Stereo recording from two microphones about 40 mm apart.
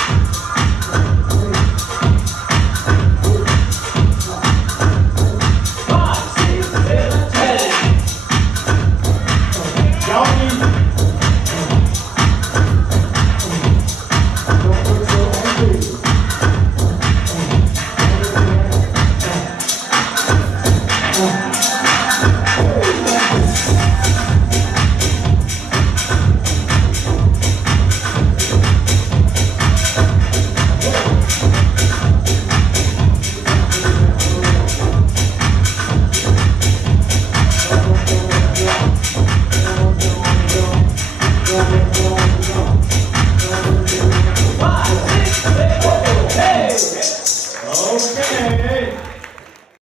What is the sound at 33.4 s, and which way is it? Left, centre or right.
Music, centre.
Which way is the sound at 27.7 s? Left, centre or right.
Centre.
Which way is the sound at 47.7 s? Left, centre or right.
Centre.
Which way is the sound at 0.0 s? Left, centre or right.
Centre.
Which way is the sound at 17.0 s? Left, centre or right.
Centre.